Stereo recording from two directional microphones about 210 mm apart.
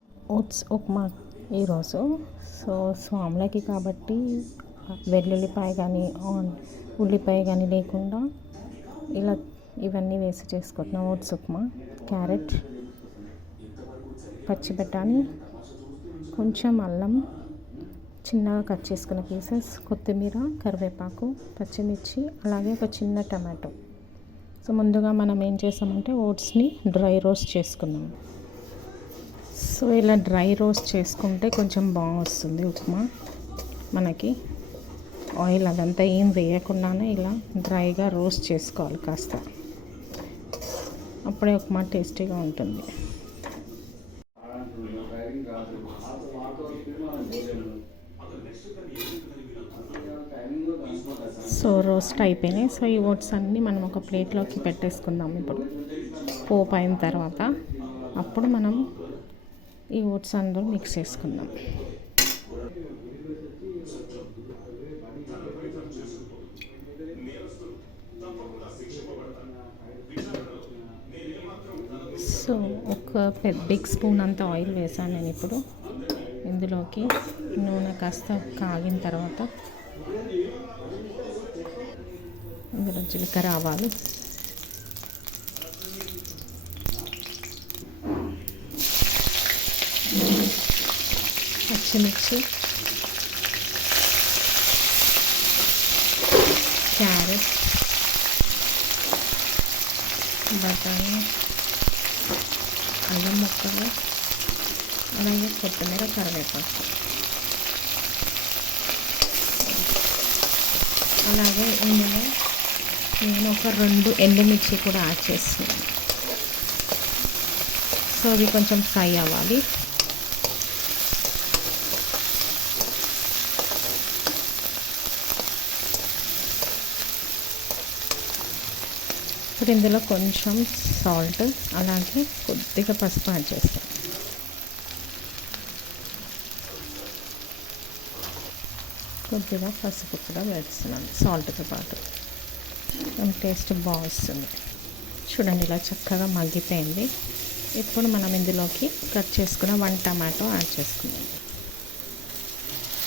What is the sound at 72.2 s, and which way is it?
A woman's voice, 30° left (ahead or behind).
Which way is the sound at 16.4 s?
5° left (ahead or behind).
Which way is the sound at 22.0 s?
15° left (ahead or behind).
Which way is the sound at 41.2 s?
20° left (ahead or behind).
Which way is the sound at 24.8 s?
20° left (ahead or behind).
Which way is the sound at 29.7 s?
20° left (ahead or behind).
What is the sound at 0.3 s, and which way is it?
A woman's voice, 20° left (ahead or behind).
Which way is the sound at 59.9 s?
25° left (ahead or behind).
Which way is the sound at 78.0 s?
30° left (ahead or behind).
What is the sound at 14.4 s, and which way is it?
A woman's voice, 10° left (ahead or behind).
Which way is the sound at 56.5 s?
25° left (ahead or behind).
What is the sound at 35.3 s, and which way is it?
A woman's voice, 20° left (ahead or behind).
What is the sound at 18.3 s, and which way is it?
A woman's voice, 10° left (ahead or behind).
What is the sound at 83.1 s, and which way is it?
Speech, 35° left (ahead or behind).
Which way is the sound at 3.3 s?
15° left (ahead or behind).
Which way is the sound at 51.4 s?
25° left (ahead or behind).